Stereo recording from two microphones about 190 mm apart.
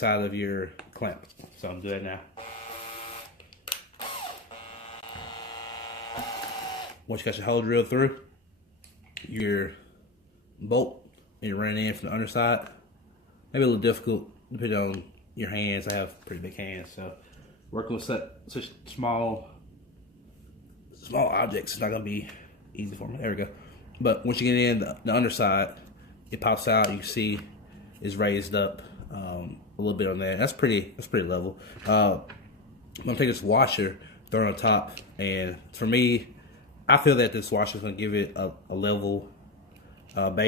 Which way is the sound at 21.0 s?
55° left (ahead or behind).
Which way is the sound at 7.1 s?
60° left (ahead or behind).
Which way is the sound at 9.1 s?
50° left (ahead or behind).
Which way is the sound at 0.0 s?
60° left (ahead or behind).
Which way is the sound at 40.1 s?
60° left (ahead or behind).